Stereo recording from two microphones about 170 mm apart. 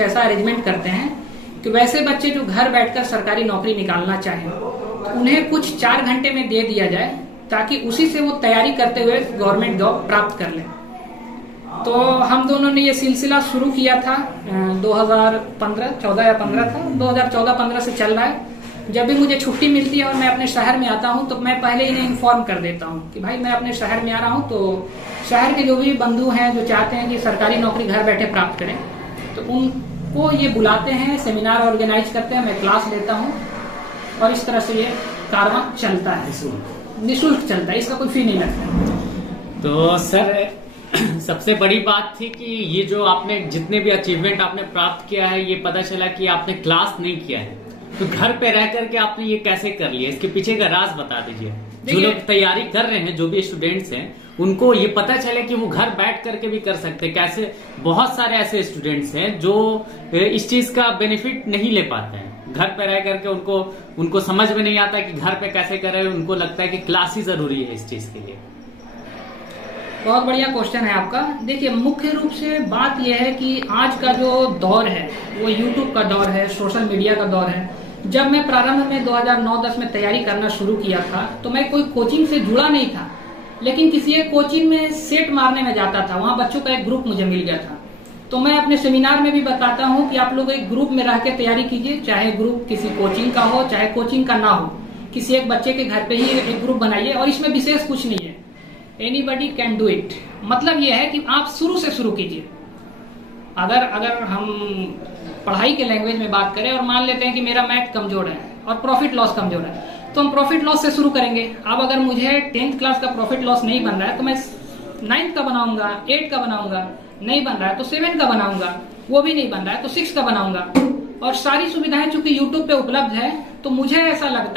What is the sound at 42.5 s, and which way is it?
Speech, 30° left (ahead or behind).